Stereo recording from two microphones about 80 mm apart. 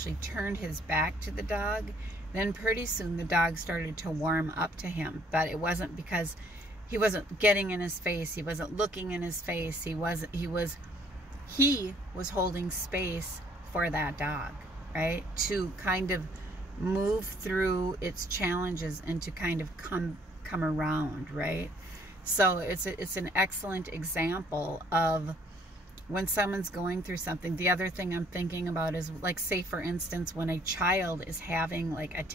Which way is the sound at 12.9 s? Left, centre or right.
Right.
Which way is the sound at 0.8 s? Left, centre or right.
Right.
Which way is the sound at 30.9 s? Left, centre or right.
Right.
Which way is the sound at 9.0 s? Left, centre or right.
Centre.